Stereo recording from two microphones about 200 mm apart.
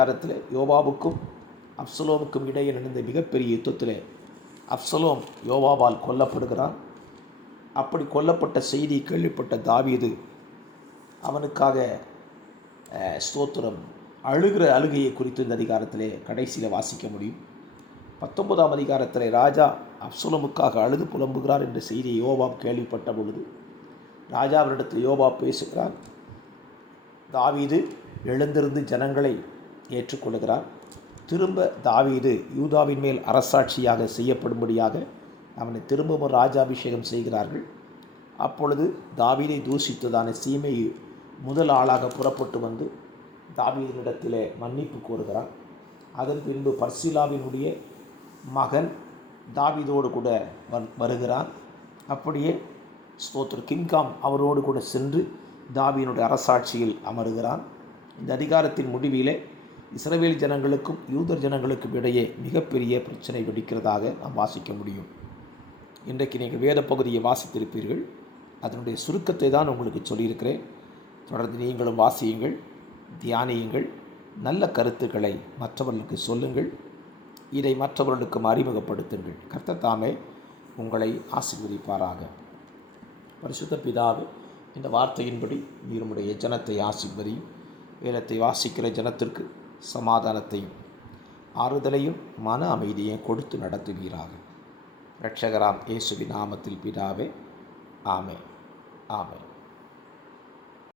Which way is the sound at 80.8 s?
20° left (ahead or behind).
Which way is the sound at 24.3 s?
20° left (ahead or behind).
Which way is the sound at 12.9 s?
20° left (ahead or behind).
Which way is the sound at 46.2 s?
20° left (ahead or behind).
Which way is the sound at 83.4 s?
20° left (ahead or behind).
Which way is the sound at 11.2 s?
20° left (ahead or behind).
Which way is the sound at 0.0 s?
20° left (ahead or behind).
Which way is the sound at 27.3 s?
20° left (ahead or behind).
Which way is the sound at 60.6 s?
20° left (ahead or behind).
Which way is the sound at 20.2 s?
20° left (ahead or behind).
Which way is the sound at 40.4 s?
20° left (ahead or behind).